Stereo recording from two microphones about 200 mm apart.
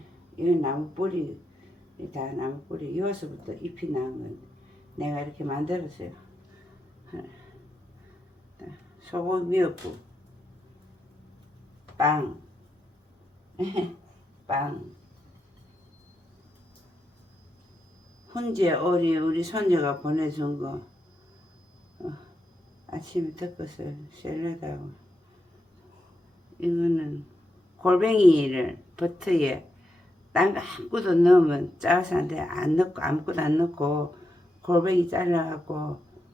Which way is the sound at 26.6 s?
5° right (ahead or behind).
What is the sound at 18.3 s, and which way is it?
Speech, 20° right (ahead or behind).